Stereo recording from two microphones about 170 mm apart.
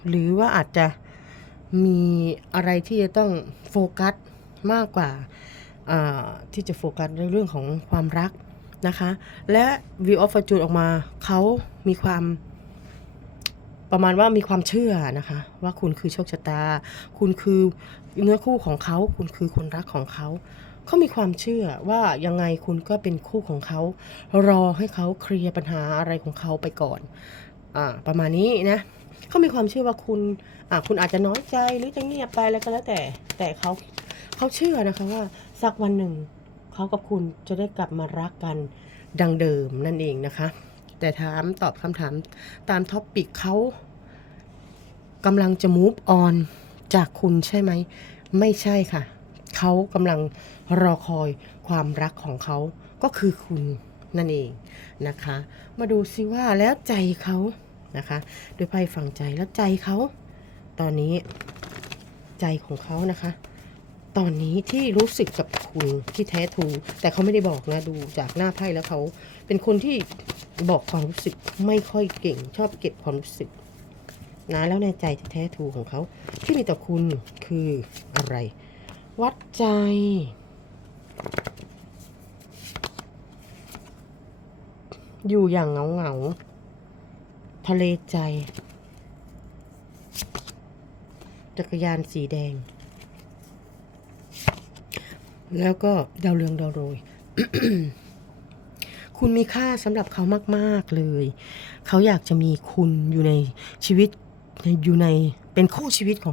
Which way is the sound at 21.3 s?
45° left (ahead or behind).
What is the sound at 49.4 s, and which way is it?
A woman's voice, 55° left (ahead or behind).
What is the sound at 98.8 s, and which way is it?
Speech, 75° left (ahead or behind).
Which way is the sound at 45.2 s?
65° left (ahead or behind).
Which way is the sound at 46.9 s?
80° left.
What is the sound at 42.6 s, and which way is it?
A woman's voice, 70° left (ahead or behind).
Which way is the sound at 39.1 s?
50° left (ahead or behind).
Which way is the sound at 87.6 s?
45° left (ahead or behind).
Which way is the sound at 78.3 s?
55° left (ahead or behind).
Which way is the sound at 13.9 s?
45° left (ahead or behind).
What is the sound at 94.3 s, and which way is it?
Shuffling cards, 45° left (ahead or behind).